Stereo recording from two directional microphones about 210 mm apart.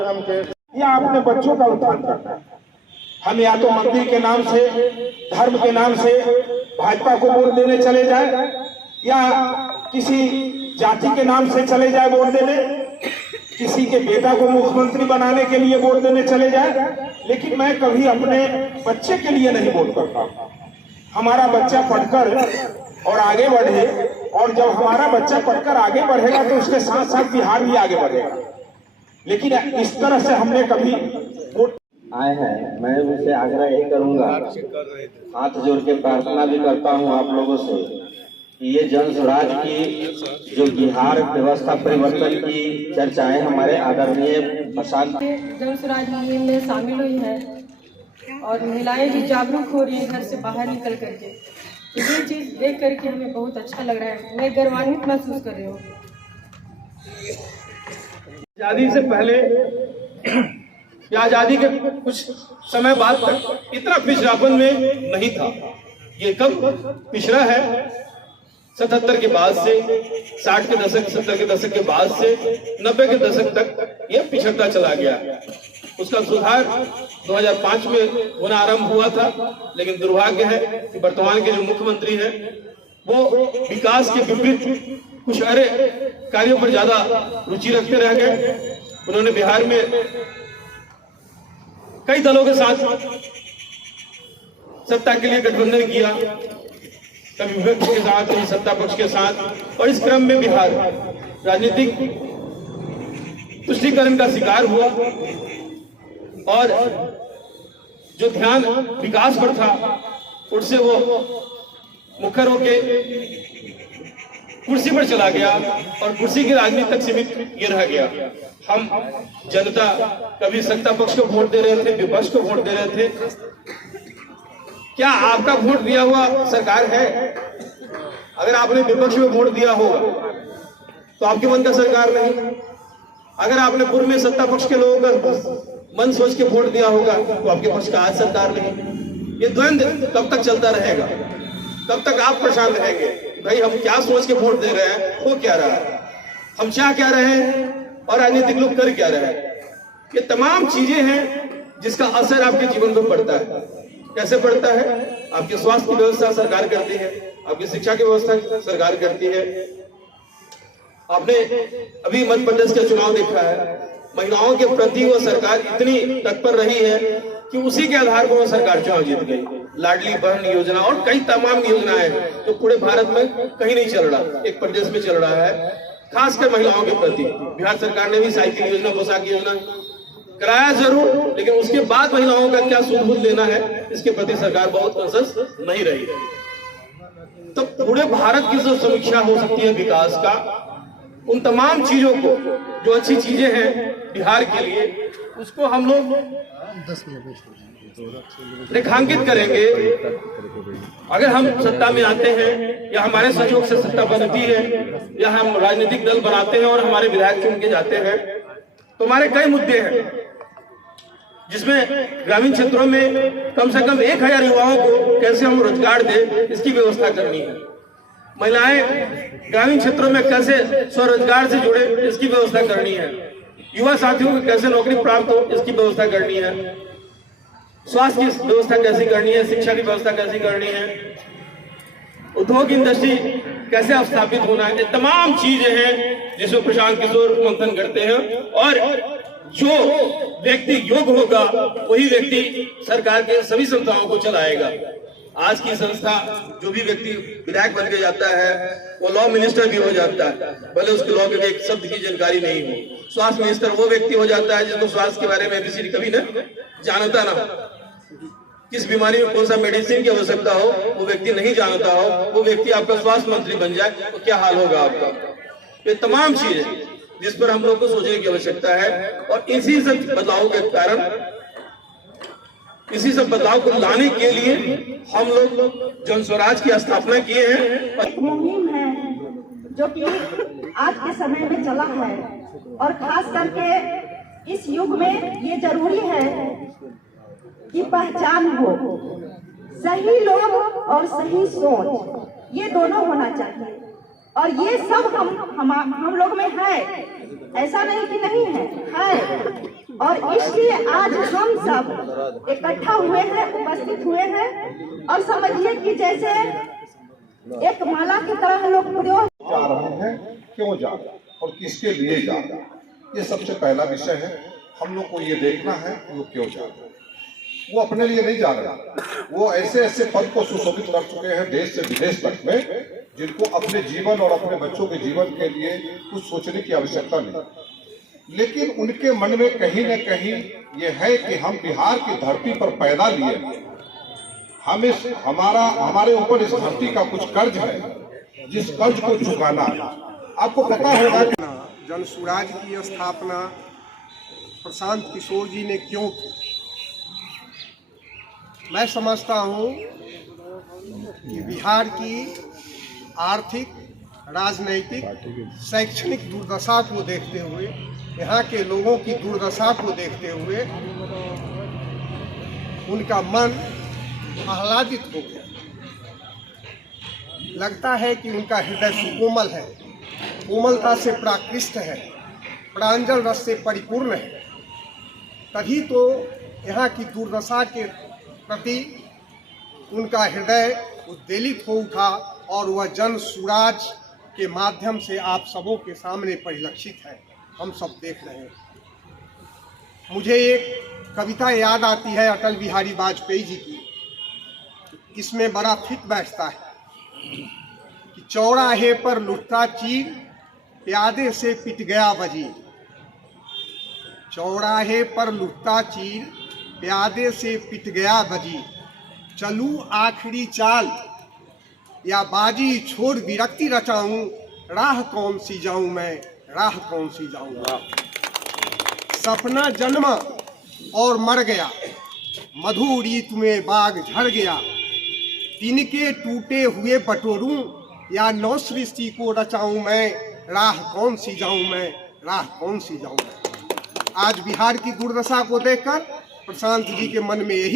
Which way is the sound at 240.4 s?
50° right (ahead or behind).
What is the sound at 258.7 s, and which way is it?
A man's voice, 50° right (ahead or behind).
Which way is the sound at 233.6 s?
45° right (ahead or behind).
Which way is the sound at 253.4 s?
50° right (ahead or behind).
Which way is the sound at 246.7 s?
50° right (ahead or behind).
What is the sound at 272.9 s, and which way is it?
A man's voice, 50° right (ahead or behind).